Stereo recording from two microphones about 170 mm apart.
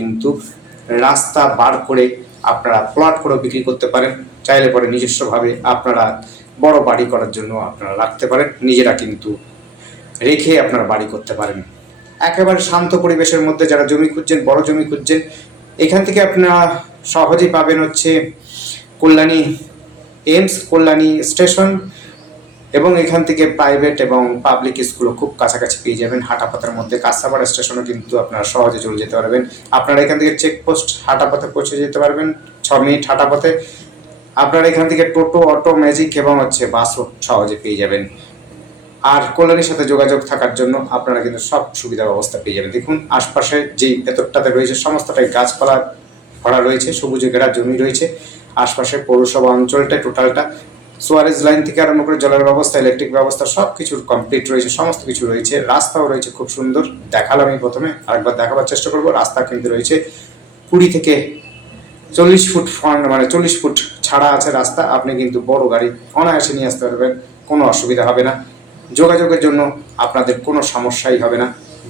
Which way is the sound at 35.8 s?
15° right (ahead or behind).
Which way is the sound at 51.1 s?
20° right (ahead or behind).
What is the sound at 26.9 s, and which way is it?
Speech, 20° right (ahead or behind).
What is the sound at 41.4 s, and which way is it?
Speech, 15° right (ahead or behind).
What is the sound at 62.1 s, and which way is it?
A man's voice, 20° right (ahead or behind).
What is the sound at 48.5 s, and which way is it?
A man's voice, 20° right (ahead or behind).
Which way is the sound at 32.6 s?
20° right (ahead or behind).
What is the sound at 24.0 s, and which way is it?
A man's voice, 20° right (ahead or behind).